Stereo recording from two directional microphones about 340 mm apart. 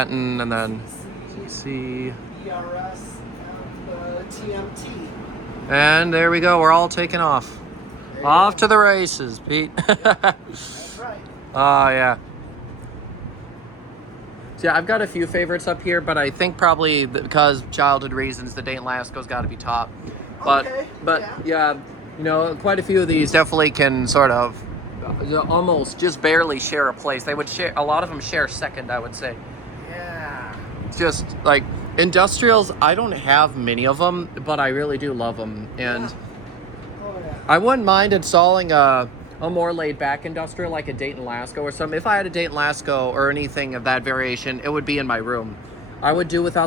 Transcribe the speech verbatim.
And then C E R S and the T M T. And there we go. We're all taking off. There off to the races, Pete. That's right. Oh, yeah. So, yeah, I've got a few favorites up here, but I think probably because childhood reasons, the Dayton Lasco's got to be top. But, okay. but yeah. yeah, you know, quite a few of these definitely can sort of almost just barely share a place. They would share, a lot of them share second, I would say. Yeah. Just like industrials, I don't have many of them, but I really do love them. And yeah. Oh, yeah. I wouldn't mind installing a, a more laid back industrial like a Dayton Lasco or something. If I had a Dayton Lasco or anything of that variation, it would be in my room. I would do without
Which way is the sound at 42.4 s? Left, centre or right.
Centre.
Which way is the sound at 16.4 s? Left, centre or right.
Centre.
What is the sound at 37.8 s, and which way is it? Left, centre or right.
Speech, centre.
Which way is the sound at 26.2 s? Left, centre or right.
Centre.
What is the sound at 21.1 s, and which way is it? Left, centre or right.
Speech, left.